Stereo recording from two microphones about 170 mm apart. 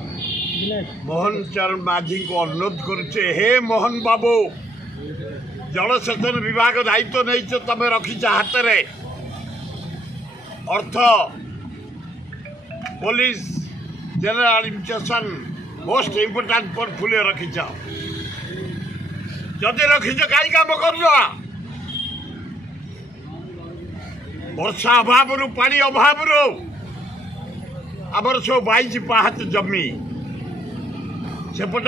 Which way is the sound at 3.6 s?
15° left (ahead or behind).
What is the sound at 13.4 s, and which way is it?
Vehicle, 15° left (ahead or behind).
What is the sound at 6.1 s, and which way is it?
Speech, 5° left (ahead or behind).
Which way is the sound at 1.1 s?
Centre (ahead or behind).